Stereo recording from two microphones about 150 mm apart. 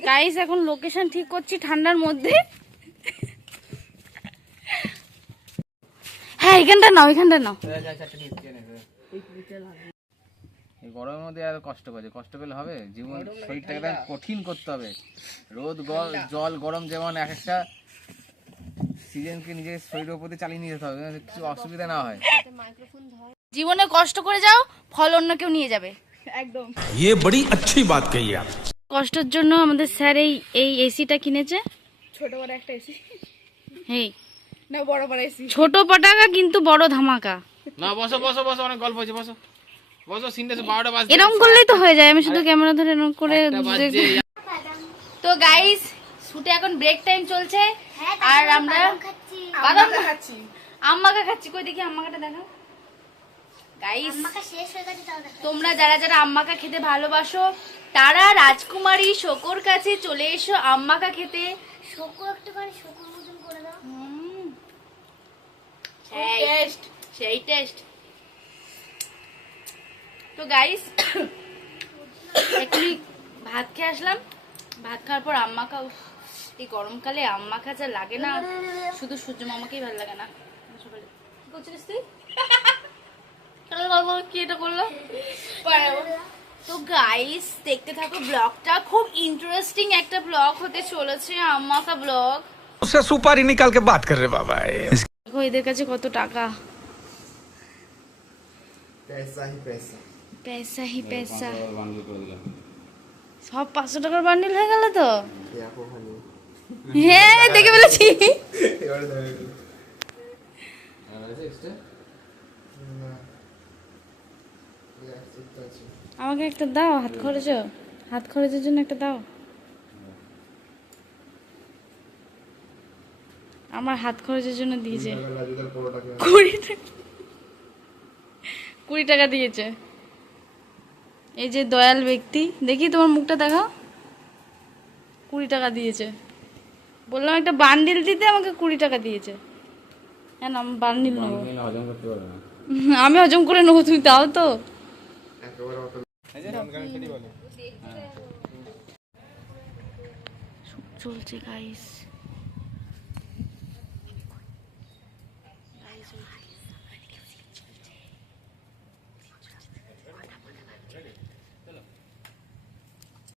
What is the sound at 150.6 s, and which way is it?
Speech, 15° right (ahead or behind).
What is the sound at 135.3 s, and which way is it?
A woman's voice, 5° right (ahead or behind).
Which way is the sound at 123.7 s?
Centre (ahead or behind).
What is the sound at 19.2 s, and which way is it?
Speech, centre (ahead or behind).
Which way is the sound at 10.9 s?
5° left (ahead or behind).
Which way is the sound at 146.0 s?
5° right (ahead or behind).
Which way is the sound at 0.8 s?
10° left (ahead or behind).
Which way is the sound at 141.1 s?
65° left (ahead or behind).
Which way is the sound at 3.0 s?
Centre (ahead or behind).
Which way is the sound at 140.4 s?
15° left (ahead or behind).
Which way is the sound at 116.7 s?
15° left (ahead or behind).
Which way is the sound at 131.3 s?
Centre (ahead or behind).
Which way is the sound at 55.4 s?
10° left (ahead or behind).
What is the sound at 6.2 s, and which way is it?
Speech, centre (ahead or behind).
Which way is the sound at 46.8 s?
5° left (ahead or behind).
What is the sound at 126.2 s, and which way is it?
A woman's voice, 5° left (ahead or behind).